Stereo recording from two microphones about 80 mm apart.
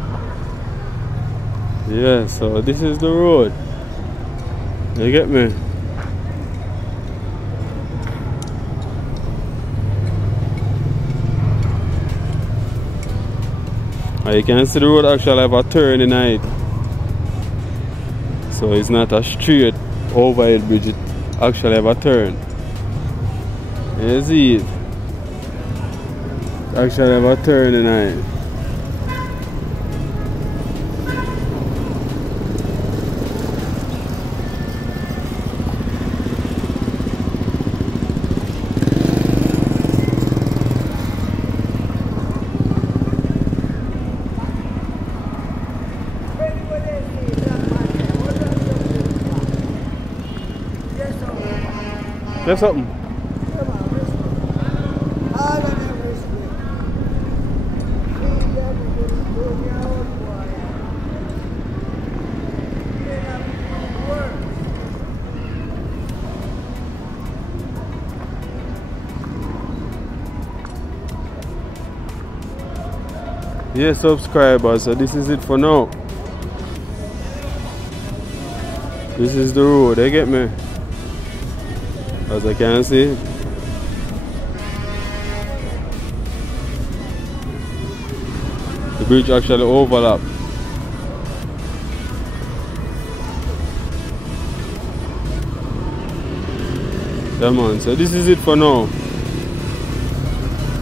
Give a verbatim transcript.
Yeah, so this is the road. You get me? And you can see the road actually have a turn in it. So it's not a straight overhead bridge, it actually have a turn. You see it? Actually have a turn in it. There's something. Yeah, subscribers, so this is it for now. This is the road, they get me? As I can see. The bridge actually overlaps. Yeah man, so this is it for now.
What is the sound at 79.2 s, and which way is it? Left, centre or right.
Speech, left.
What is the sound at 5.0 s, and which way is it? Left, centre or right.
Speech, left.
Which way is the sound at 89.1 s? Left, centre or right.
Centre.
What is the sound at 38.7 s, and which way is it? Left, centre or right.
Vehicle, centre.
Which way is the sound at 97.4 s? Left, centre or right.
Centre.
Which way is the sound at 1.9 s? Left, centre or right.
Left.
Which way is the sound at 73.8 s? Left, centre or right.
Left.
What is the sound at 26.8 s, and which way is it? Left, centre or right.
Speech, left.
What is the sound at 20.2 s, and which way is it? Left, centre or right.
Speech, left.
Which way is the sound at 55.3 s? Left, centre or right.
Right.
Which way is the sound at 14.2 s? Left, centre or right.
Left.